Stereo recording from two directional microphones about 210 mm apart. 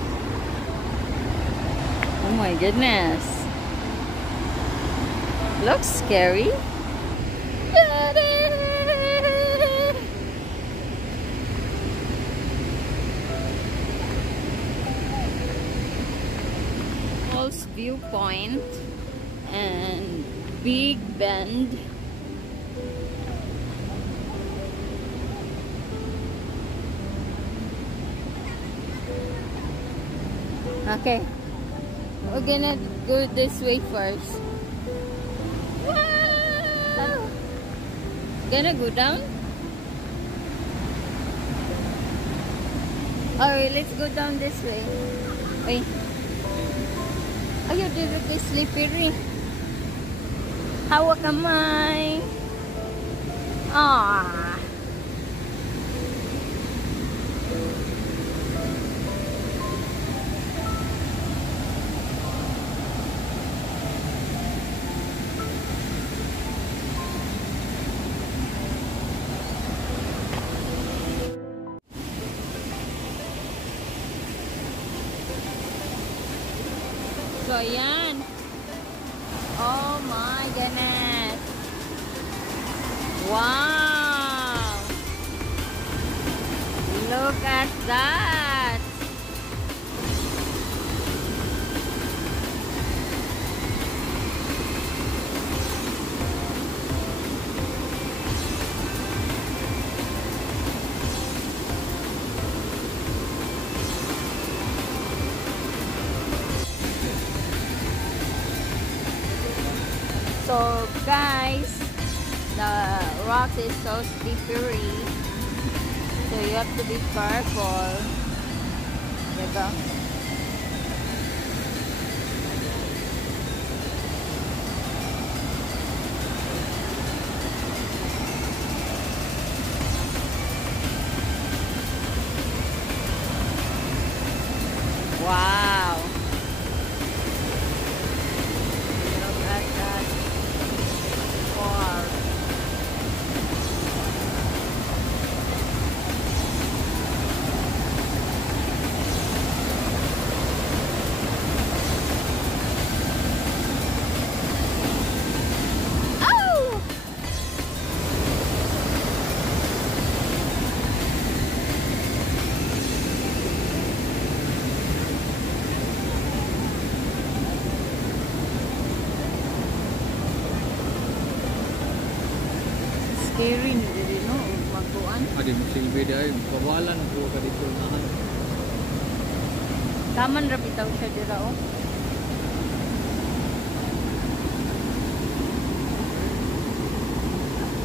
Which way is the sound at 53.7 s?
Centre (ahead or behind).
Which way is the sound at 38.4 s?
25° right (ahead or behind).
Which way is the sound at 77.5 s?
25° right (ahead or behind).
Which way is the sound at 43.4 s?
10° right (ahead or behind).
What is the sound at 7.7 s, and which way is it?
Yodeling, 20° right (ahead or behind).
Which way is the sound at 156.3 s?
15° left (ahead or behind).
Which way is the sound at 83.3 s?
Centre (ahead or behind).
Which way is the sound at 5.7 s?
Centre (ahead or behind).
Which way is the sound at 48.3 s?
15° right (ahead or behind).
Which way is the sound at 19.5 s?
30° right (ahead or behind).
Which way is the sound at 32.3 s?
15° right (ahead or behind).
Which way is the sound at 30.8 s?
15° right (ahead or behind).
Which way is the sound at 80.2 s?
15° right (ahead or behind).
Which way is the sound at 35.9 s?
30° right (ahead or behind).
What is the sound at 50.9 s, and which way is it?
Speech, 10° right (ahead or behind).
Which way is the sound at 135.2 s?
5° left (ahead or behind).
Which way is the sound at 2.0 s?
Centre (ahead or behind).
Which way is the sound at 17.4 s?
35° right (ahead or behind).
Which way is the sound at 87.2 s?
5° right (ahead or behind).